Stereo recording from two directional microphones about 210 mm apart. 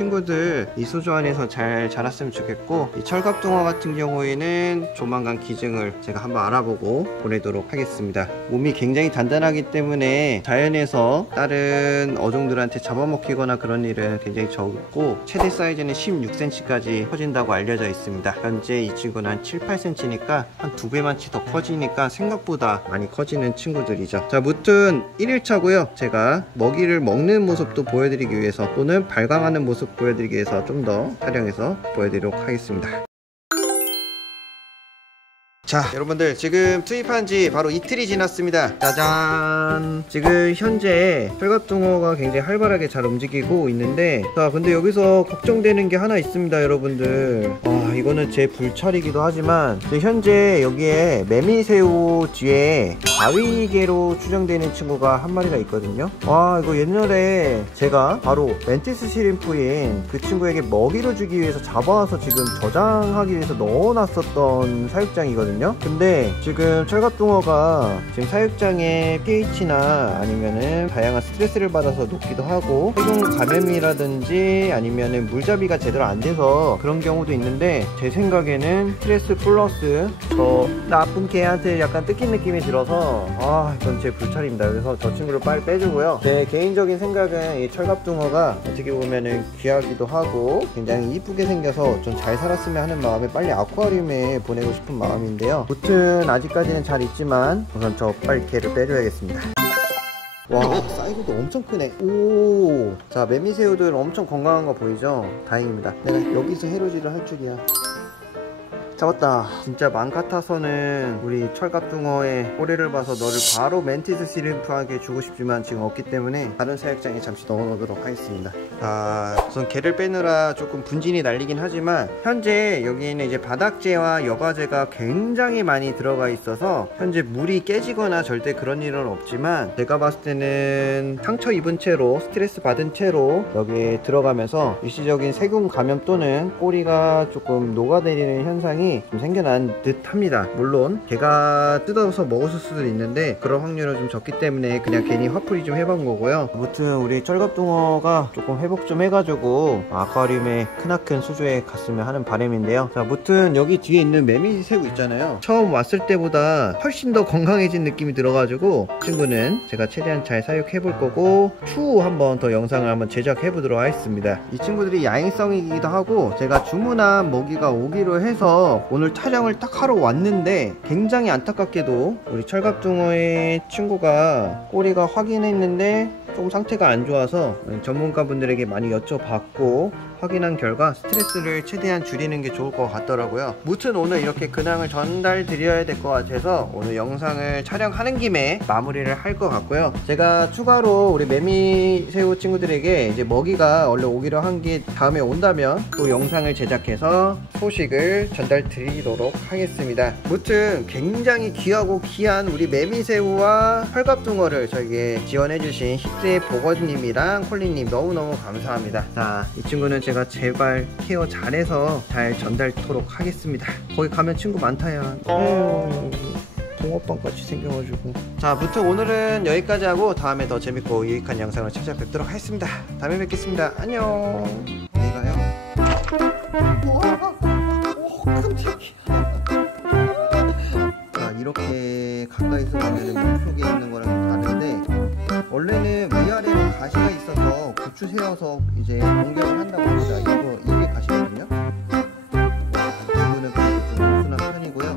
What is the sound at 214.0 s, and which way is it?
Speech, 5° left (ahead or behind).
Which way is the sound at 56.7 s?
15° left (ahead or behind).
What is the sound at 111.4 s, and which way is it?
Speech, 10° left (ahead or behind).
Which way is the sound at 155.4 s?
Centre (ahead or behind).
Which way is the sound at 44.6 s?
Centre (ahead or behind).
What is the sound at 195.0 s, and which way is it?
Speech, 20° left (ahead or behind).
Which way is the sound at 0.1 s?
Centre (ahead or behind).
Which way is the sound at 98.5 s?
15° left (ahead or behind).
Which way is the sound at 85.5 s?
15° left (ahead or behind).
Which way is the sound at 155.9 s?
Centre (ahead or behind).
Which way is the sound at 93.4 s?
15° left (ahead or behind).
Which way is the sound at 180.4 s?
5° left (ahead or behind).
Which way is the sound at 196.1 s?
10° right (ahead or behind).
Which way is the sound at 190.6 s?
25° left (ahead or behind).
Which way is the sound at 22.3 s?
Centre (ahead or behind).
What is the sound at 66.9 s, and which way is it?
Speech, centre (ahead or behind).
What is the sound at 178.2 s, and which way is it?
Speech, 5° left (ahead or behind).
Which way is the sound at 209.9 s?
5° left (ahead or behind).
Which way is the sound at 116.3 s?
15° left (ahead or behind).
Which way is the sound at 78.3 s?
5° left (ahead or behind).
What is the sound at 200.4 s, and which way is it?
Speech, 5° right (ahead or behind).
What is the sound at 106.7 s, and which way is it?
Speech, 20° left (ahead or behind).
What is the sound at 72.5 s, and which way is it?
Speech, centre (ahead or behind).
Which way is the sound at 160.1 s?
Centre (ahead or behind).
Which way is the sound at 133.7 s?
10° left (ahead or behind).